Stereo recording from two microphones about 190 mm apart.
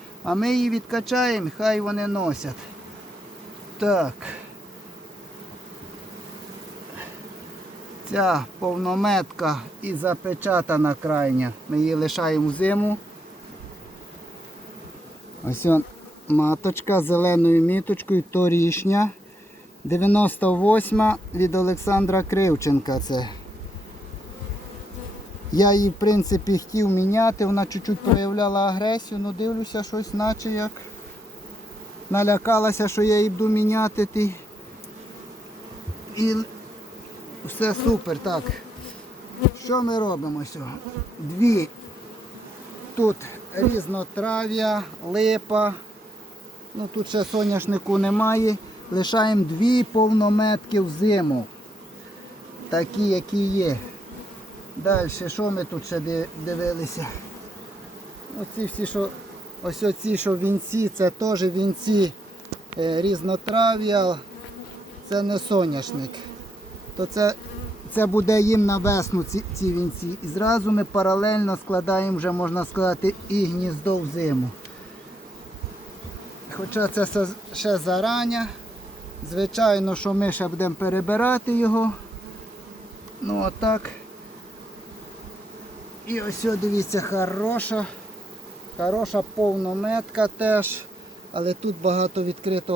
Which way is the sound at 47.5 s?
10° right (ahead or behind).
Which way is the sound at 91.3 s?
30° right (ahead or behind).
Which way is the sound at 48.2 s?
15° left (ahead or behind).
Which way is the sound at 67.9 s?
10° left (ahead or behind).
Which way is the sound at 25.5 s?
20° left (ahead or behind).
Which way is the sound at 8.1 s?
Centre (ahead or behind).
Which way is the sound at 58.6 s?
5° left (ahead or behind).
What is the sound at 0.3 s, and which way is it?
Speech, centre (ahead or behind).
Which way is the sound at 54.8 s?
10° left (ahead or behind).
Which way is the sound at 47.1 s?
25° right (ahead or behind).